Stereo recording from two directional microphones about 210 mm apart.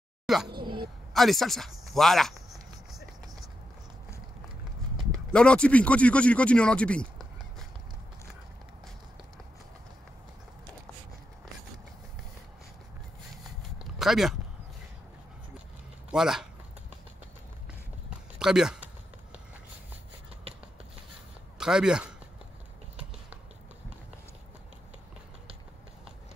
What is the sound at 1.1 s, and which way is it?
Speech, centre (ahead or behind).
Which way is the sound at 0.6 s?
20° right (ahead or behind).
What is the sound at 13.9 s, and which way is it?
Speech, centre (ahead or behind).